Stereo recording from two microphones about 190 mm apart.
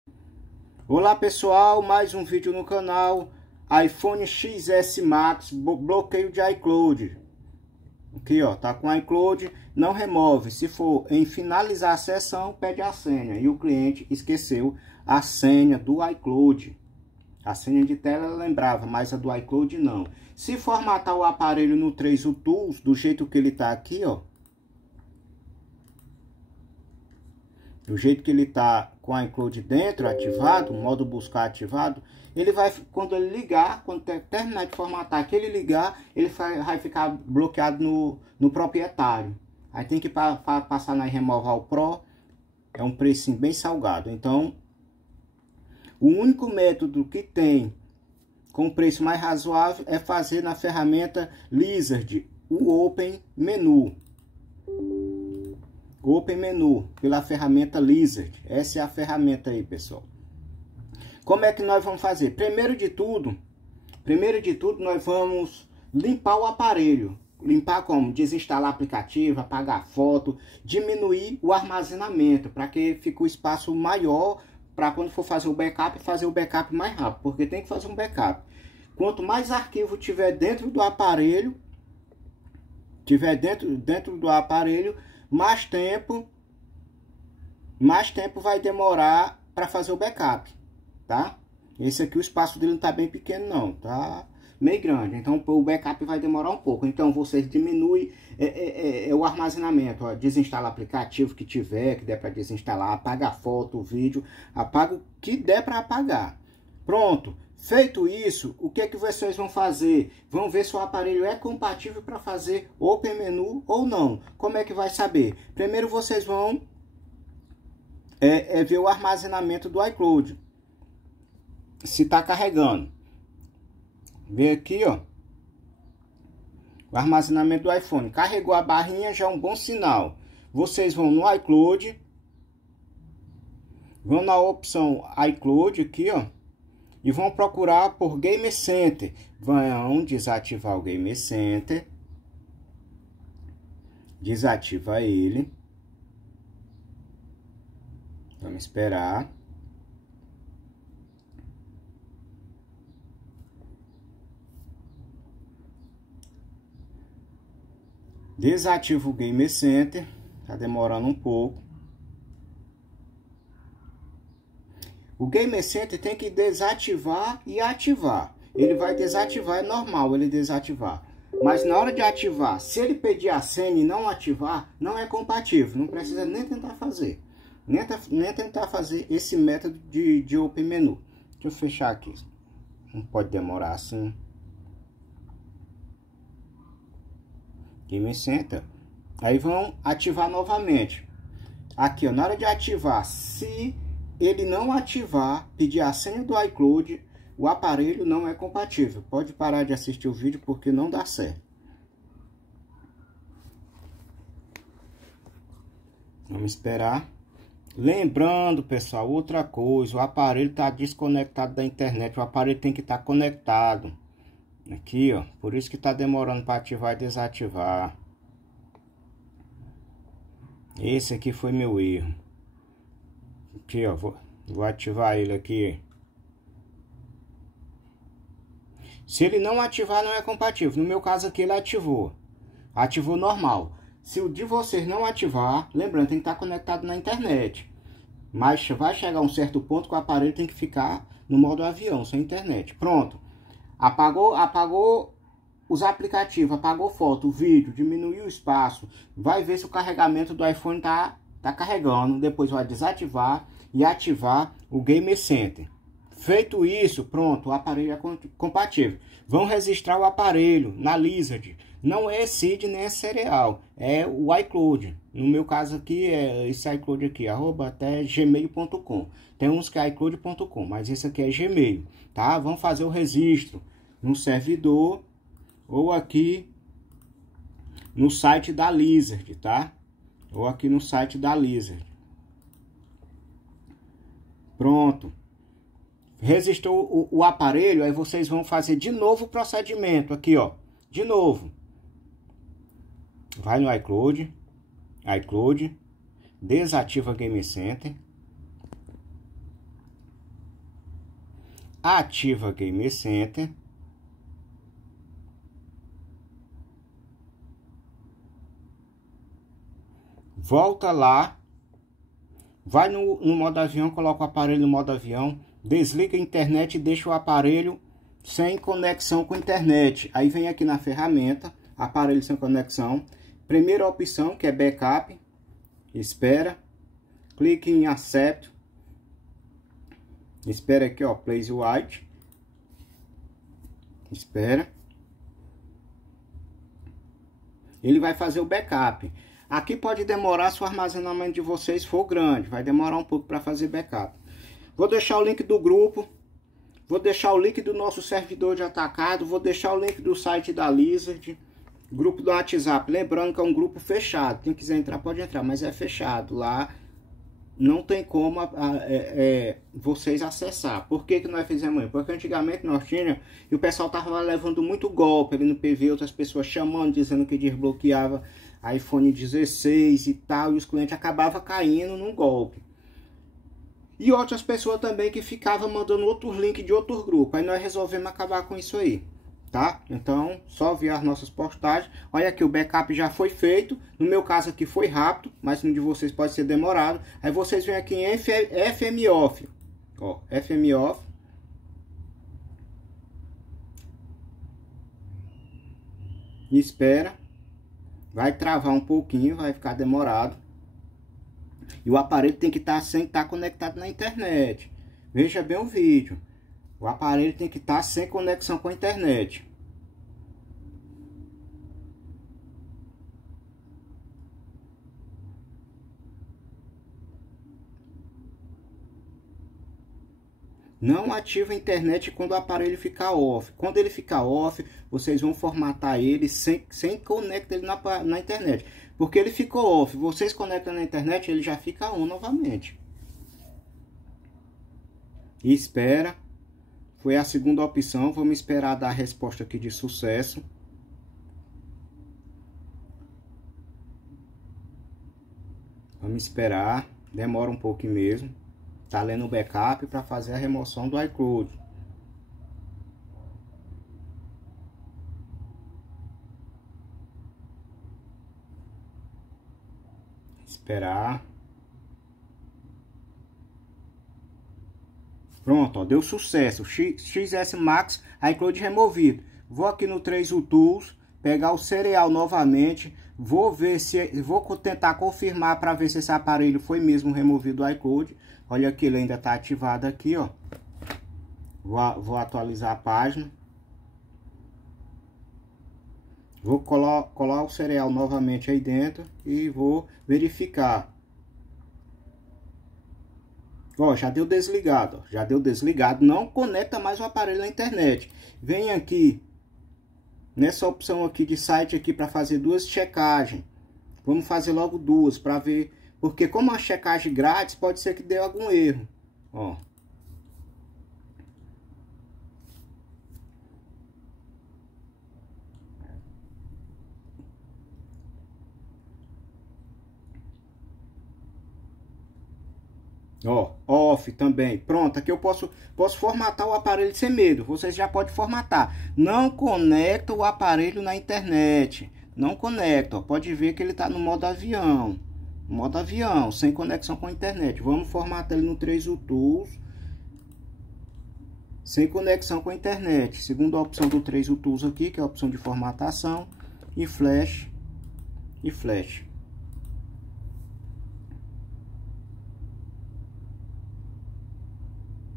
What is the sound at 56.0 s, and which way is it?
Speech, 20° right (ahead or behind).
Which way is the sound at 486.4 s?
20° right (ahead or behind).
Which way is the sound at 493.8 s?
20° right (ahead or behind).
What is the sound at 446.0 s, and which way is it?
Speech, 10° right (ahead or behind).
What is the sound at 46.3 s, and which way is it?
Speech, 15° right (ahead or behind).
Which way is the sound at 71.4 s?
5° right (ahead or behind).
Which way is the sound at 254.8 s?
30° right (ahead or behind).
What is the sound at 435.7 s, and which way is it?
Speech, 10° right (ahead or behind).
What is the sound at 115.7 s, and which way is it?
Speech, 15° right (ahead or behind).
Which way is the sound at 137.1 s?
20° right (ahead or behind).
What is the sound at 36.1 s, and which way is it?
Speech, 5° right (ahead or behind).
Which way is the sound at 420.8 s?
5° right (ahead or behind).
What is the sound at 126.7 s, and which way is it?
A man's voice, 20° right (ahead or behind).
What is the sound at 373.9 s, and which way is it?
Speech, 5° right (ahead or behind).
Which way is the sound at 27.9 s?
20° right (ahead or behind).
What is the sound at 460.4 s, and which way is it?
Speech, 10° right (ahead or behind).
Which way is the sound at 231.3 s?
30° right (ahead or behind).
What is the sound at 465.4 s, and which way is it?
Speech, 10° right (ahead or behind).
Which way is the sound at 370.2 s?
15° right (ahead or behind).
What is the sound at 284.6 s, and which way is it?
Speech, 25° right (ahead or behind).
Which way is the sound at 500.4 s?
20° right (ahead or behind).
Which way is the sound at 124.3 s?
20° right (ahead or behind).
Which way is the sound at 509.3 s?
15° right (ahead or behind).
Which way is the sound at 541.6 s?
20° right (ahead or behind).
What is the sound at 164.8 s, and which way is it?
Speech, 20° right (ahead or behind).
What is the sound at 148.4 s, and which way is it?
Speech, 20° right (ahead or behind).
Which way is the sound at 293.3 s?
30° right (ahead or behind).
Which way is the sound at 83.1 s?
20° right (ahead or behind).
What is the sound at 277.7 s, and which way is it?
Speech, 30° right (ahead or behind).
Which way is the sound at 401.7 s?
5° right (ahead or behind).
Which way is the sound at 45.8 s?
15° right (ahead or behind).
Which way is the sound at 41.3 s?
15° right (ahead or behind).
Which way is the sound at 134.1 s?
20° right (ahead or behind).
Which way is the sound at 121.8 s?
15° right (ahead or behind).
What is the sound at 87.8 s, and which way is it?
Speech, 20° right (ahead or behind).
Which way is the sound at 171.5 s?
Centre (ahead or behind).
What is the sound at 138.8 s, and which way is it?
Speech, 20° right (ahead or behind).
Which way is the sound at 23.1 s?
20° right (ahead or behind).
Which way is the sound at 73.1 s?
20° right (ahead or behind).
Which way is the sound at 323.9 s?
15° right (ahead or behind).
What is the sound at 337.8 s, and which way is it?
Speech, 10° right (ahead or behind).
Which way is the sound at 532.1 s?
Centre (ahead or behind).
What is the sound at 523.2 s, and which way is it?
Speech, 10° right (ahead or behind).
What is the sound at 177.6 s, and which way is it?
Speech, 15° right (ahead or behind).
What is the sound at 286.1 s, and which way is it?
Speech, 30° right (ahead or behind).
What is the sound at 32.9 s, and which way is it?
Speech, 5° right (ahead or behind).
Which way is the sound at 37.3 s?
20° right (ahead or behind).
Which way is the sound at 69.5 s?
10° right (ahead or behind).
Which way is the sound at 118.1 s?
15° right (ahead or behind).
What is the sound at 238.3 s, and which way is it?
Speech, 25° right (ahead or behind).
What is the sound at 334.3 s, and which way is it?
Speech, 10° right (ahead or behind).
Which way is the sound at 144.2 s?
20° right (ahead or behind).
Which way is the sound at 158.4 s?
20° right (ahead or behind).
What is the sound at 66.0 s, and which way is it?
Speech, 5° right (ahead or behind).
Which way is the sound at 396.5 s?
10° right (ahead or behind).